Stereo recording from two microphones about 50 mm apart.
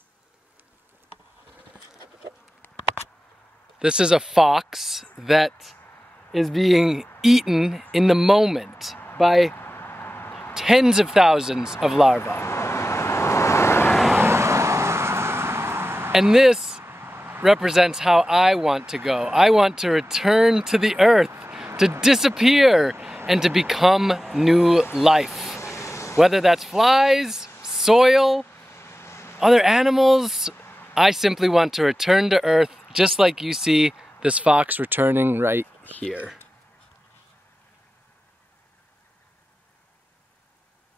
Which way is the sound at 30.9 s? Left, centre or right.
Centre.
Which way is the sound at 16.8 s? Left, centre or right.
Right.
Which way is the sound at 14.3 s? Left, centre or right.
Right.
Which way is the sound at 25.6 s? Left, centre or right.
Left.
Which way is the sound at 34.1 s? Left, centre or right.
Right.